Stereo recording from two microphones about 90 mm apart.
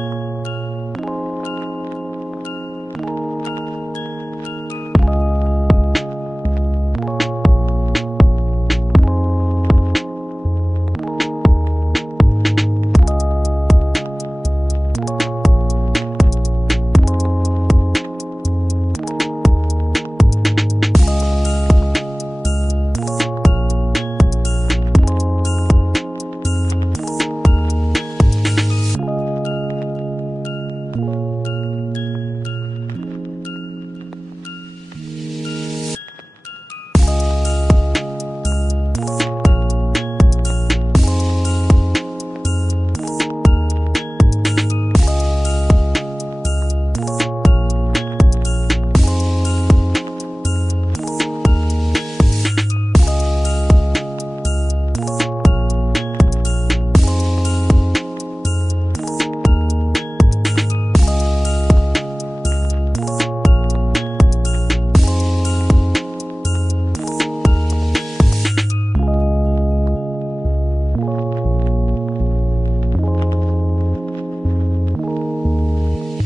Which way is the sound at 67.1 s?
Centre (ahead or behind).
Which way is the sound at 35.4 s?
Centre (ahead or behind).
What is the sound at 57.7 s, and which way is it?
Music, centre (ahead or behind).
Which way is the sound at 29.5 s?
25° left (ahead or behind).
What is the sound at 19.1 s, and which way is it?
Music, centre (ahead or behind).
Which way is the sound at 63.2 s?
Centre (ahead or behind).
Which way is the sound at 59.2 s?
Centre (ahead or behind).